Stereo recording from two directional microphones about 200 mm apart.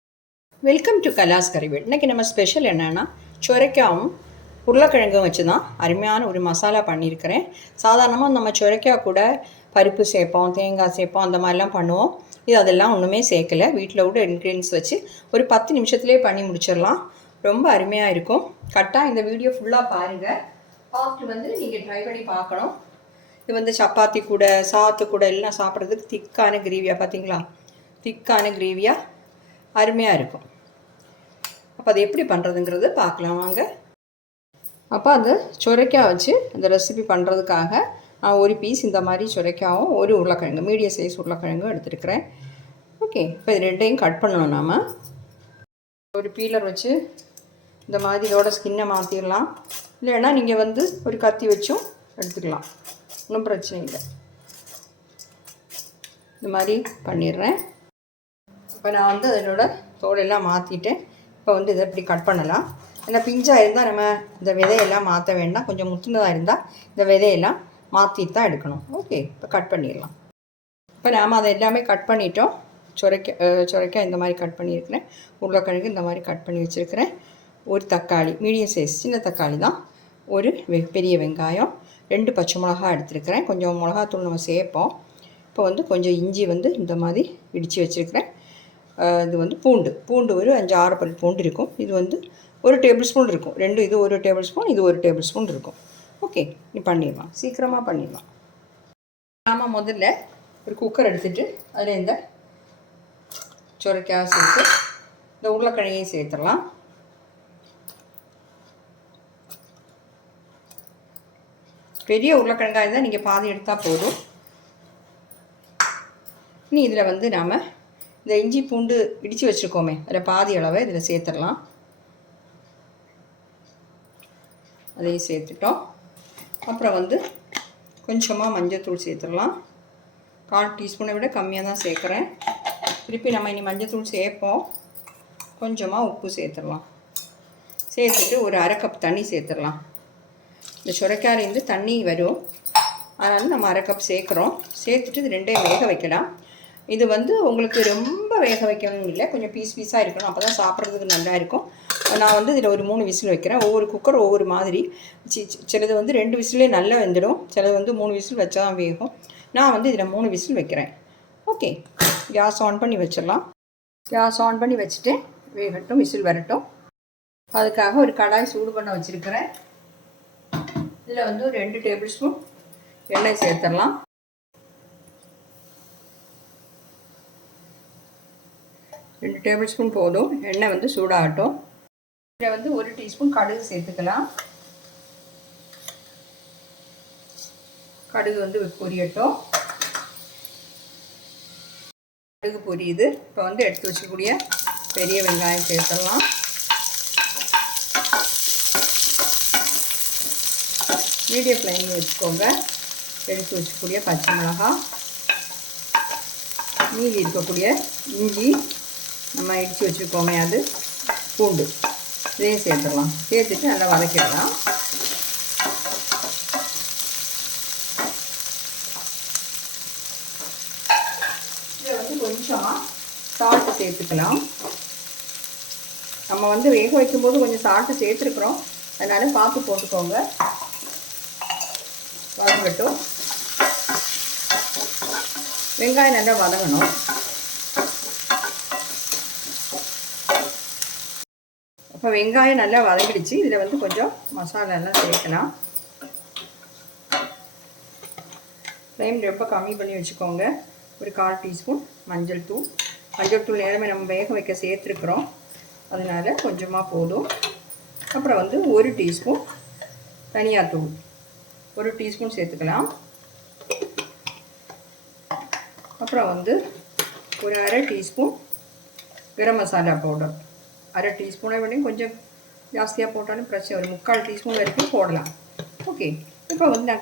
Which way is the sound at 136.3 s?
35° left (ahead or behind).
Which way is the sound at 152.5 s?
40° left (ahead or behind).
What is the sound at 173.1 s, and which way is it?
Speech, 35° right (ahead or behind).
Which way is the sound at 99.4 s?
40° left (ahead or behind).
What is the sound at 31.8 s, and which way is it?
Speech, 40° left (ahead or behind).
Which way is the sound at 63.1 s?
40° left (ahead or behind).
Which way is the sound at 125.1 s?
45° left (ahead or behind).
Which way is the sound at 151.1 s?
45° left (ahead or behind).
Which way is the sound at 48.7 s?
35° left (ahead or behind).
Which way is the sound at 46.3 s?
30° left (ahead or behind).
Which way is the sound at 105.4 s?
40° left (ahead or behind).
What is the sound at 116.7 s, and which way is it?
Speech, 45° left (ahead or behind).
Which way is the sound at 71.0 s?
40° left (ahead or behind).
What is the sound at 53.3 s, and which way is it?
Speech, 30° left (ahead or behind).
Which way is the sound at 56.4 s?
35° left (ahead or behind).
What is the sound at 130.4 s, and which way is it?
Speech, 45° left (ahead or behind).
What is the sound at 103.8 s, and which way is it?
A woman's voice, 45° left (ahead or behind).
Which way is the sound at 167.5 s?
25° right (ahead or behind).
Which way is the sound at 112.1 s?
45° left (ahead or behind).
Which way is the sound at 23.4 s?
45° left (ahead or behind).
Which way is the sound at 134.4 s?
35° left (ahead or behind).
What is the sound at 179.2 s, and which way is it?
Speech, 55° right (ahead or behind).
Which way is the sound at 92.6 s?
35° left (ahead or behind).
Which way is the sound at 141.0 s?
45° left (ahead or behind).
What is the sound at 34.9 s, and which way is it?
Speech, 40° left (ahead or behind).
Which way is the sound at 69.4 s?
40° left (ahead or behind).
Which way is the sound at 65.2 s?
35° left (ahead or behind).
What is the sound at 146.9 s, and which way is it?
A woman's voice, 40° left (ahead or behind).